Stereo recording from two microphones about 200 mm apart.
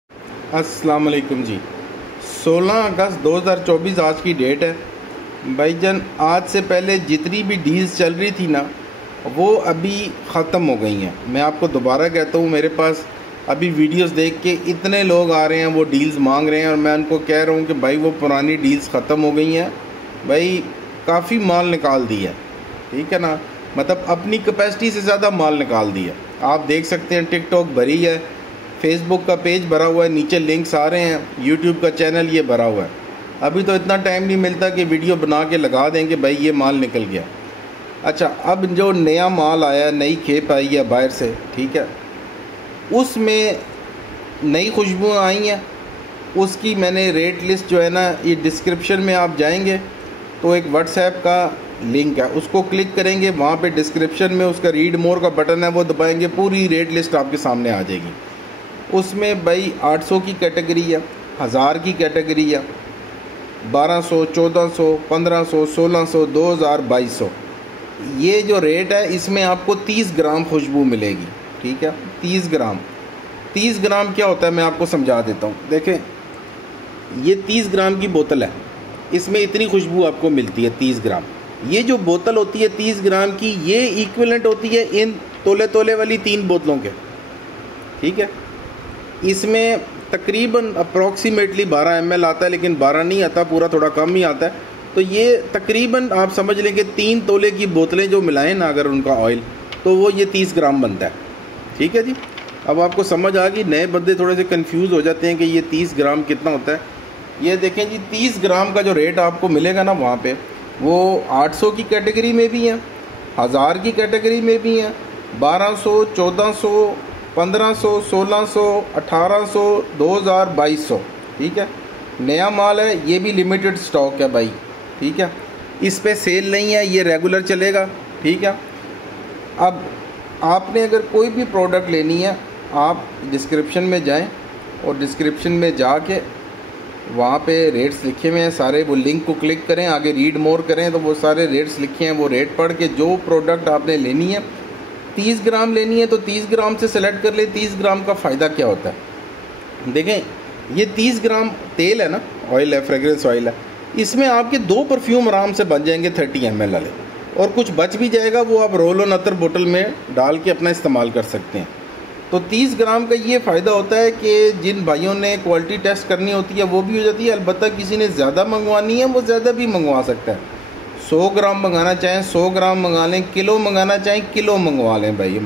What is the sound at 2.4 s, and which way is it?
Speech, 5° right (ahead or behind).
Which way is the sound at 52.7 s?
30° left (ahead or behind).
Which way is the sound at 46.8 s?
30° left (ahead or behind).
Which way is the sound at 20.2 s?
40° left (ahead or behind).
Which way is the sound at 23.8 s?
Centre (ahead or behind).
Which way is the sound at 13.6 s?
35° left (ahead or behind).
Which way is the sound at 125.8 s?
5° right (ahead or behind).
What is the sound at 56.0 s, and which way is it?
A man's voice, 35° left (ahead or behind).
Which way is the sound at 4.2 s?
30° left (ahead or behind).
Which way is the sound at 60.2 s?
30° left (ahead or behind).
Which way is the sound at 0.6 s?
5° right (ahead or behind).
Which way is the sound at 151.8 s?
5° right (ahead or behind).